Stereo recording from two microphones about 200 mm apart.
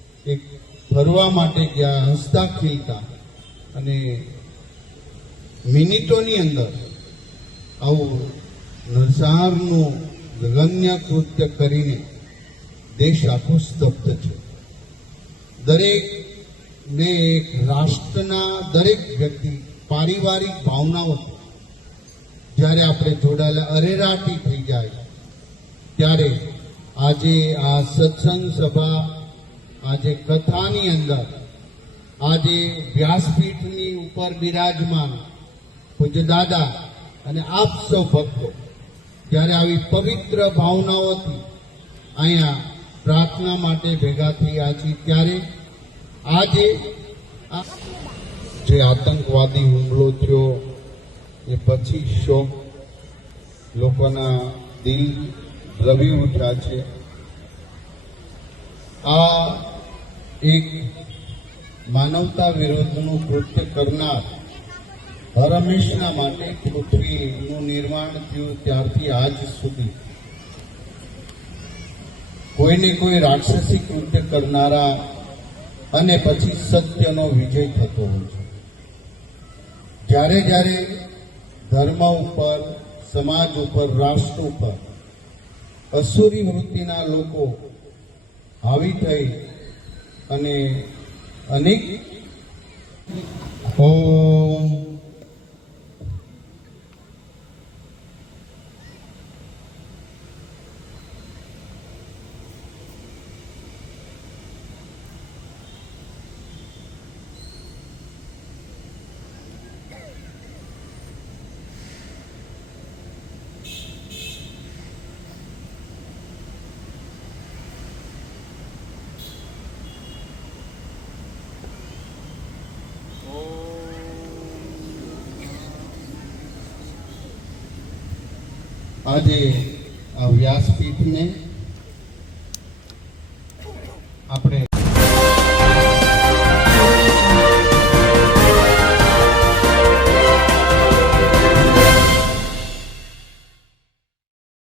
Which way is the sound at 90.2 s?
40° left (ahead or behind).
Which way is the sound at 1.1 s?
40° left (ahead or behind).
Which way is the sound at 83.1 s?
40° left (ahead or behind).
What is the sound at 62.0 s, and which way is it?
Music, 40° left (ahead or behind).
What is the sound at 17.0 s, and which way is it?
A man's voice, 35° left (ahead or behind).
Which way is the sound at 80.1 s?
40° left (ahead or behind).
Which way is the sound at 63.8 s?
40° left (ahead or behind).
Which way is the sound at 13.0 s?
40° left (ahead or behind).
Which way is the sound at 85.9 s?
45° left (ahead or behind).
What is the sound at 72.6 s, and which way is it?
A man's voice, 45° left (ahead or behind).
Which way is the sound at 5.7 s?
35° left (ahead or behind).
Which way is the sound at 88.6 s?
40° left (ahead or behind).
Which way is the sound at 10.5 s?
35° left (ahead or behind).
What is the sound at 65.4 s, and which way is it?
Music, 40° left (ahead or behind).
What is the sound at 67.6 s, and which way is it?
A man's voice, 40° left (ahead or behind).